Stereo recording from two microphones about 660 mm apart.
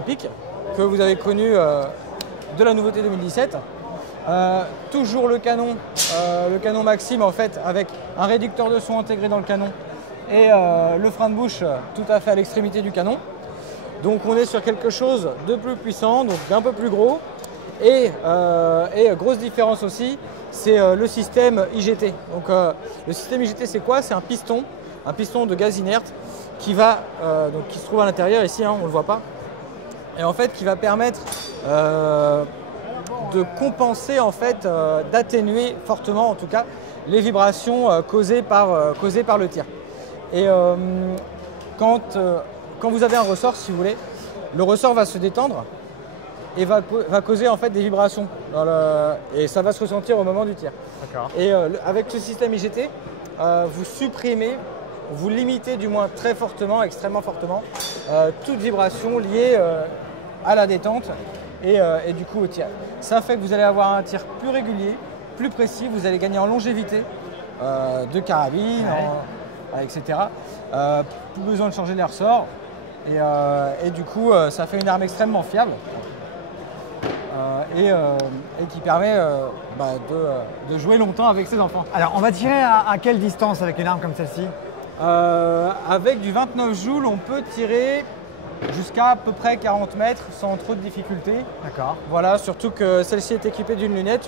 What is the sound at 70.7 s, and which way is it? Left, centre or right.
Speech, right.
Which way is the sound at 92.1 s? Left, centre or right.
Right.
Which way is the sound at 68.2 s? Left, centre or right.
Right.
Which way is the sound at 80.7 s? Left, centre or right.
Right.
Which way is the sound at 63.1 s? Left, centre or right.
Right.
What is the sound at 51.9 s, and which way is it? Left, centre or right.
Speech, right.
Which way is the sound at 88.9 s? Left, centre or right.
Right.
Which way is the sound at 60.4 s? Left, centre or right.
Right.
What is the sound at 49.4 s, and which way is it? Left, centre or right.
Speech, right.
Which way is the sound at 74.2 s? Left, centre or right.
Right.